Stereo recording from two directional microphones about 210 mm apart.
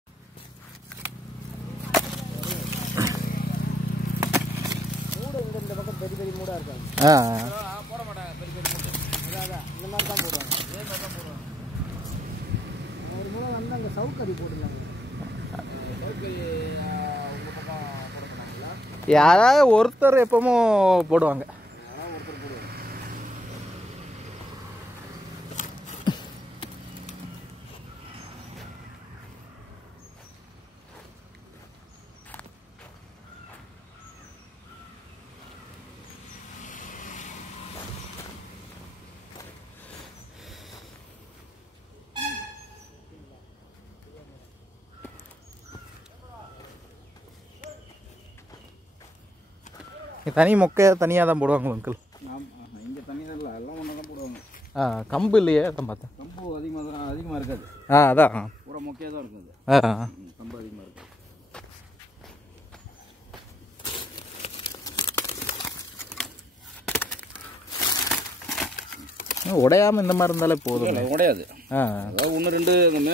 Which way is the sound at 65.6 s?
5° left (ahead or behind).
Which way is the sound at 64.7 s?
20° left (ahead or behind).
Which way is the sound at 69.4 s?
15° left (ahead or behind).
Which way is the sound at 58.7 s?
45° right (ahead or behind).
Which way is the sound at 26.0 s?
20° left (ahead or behind).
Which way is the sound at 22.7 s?
45° right (ahead or behind).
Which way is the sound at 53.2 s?
45° left (ahead or behind).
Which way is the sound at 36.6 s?
40° left (ahead or behind).